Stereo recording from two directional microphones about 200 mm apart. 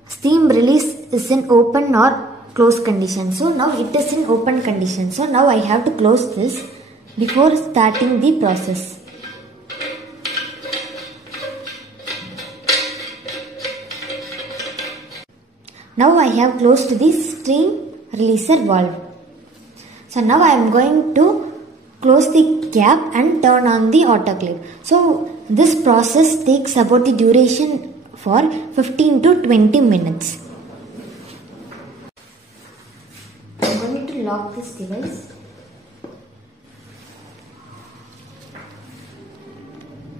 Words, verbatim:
steam release is in open or closed condition. So now it is in open condition. So now I have to close this before starting the process. Now I have closed the steam releaser valve. So now I am going to close the cap and turn on the autoclave. So this process takes about the duration for fifteen to twenty minutes. I am going to lock this device.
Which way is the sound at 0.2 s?
15° right (ahead or behind).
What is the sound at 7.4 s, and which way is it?
A woman's voice, 35° right (ahead or behind).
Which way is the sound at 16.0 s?
35° right (ahead or behind).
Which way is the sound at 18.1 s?
35° right (ahead or behind).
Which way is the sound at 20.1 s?
35° right (ahead or behind).